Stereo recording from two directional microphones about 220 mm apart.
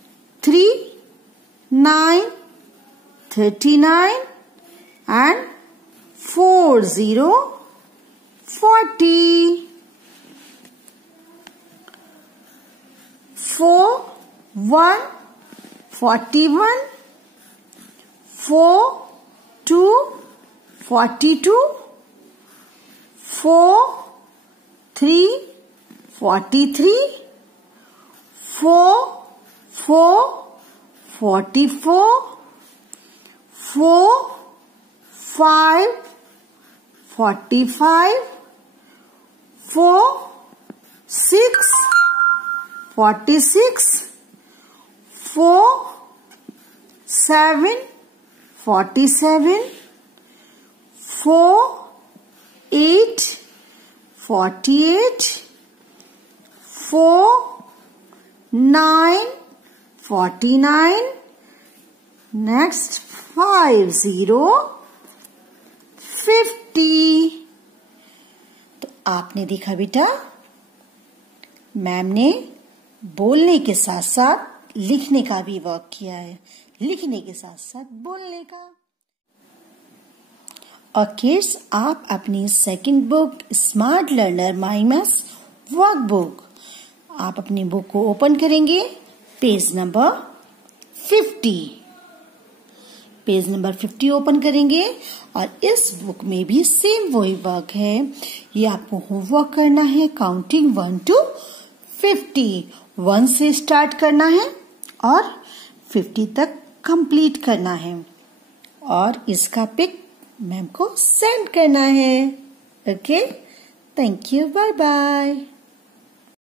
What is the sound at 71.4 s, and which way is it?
Speech, 30° right (ahead or behind).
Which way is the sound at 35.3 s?
10° right (ahead or behind).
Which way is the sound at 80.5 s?
20° right (ahead or behind).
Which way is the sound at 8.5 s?
10° right (ahead or behind).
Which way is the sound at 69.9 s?
30° right (ahead or behind).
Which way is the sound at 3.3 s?
15° right (ahead or behind).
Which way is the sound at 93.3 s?
20° right (ahead or behind).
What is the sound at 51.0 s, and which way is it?
A woman's voice, 10° right (ahead or behind).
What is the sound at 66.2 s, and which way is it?
Child singing, 10° right (ahead or behind).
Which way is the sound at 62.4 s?
10° right (ahead or behind).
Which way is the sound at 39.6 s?
10° right (ahead or behind).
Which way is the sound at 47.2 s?
10° right (ahead or behind).